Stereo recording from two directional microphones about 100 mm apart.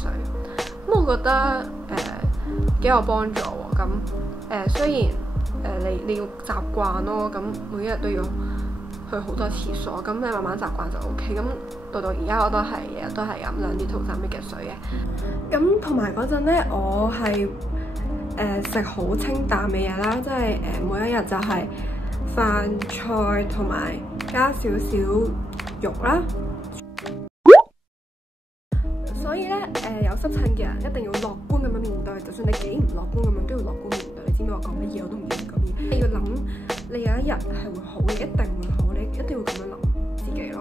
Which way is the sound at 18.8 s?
20° left (ahead or behind).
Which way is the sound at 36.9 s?
20° left (ahead or behind).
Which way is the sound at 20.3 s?
15° left (ahead or behind).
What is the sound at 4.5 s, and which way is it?
A woman's voice, 15° right (ahead or behind).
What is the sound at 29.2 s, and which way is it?
Music, 20° left (ahead or behind).